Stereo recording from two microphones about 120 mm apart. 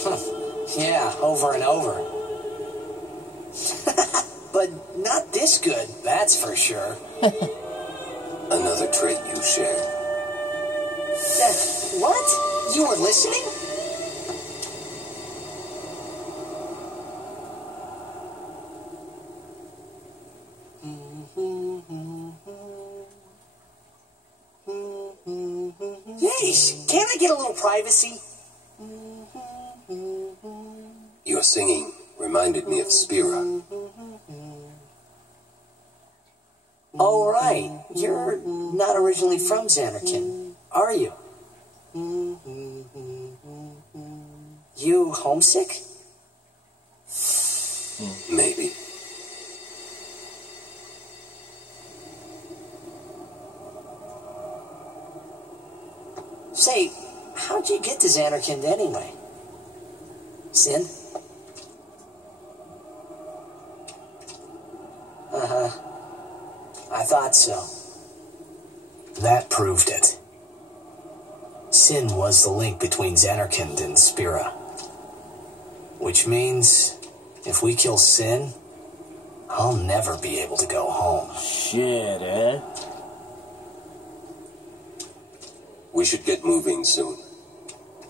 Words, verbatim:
Yeah, over and over. But not this good, that's for sure. Another trait you share. Uh, what? You were listening? Yeesh, can't I get a little privacy? Your singing reminded me of Spira. Oh, right. You're not originally from Zanarkand, are you? You homesick? Maybe. Say, how'd you get to Zanarkand anyway? Sin? Uh-huh. I thought so. That proved it. Sin was the link between Zanarkand and Spira. Which means, if we kill Sin, I'll never be able to go home. Shit, eh? We should get moving soon.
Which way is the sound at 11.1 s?
20° left (ahead or behind).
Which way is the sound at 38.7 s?
20° left (ahead or behind).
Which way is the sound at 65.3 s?
20° left (ahead or behind).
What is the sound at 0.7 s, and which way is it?
Speech, 20° left (ahead or behind).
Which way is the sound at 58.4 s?
20° left (ahead or behind).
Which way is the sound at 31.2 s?
20° left (ahead or behind).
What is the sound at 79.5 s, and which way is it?
Speech, 20° left (ahead or behind).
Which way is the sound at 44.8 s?
20° left (ahead or behind).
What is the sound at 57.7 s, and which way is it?
Music, 20° left (ahead or behind).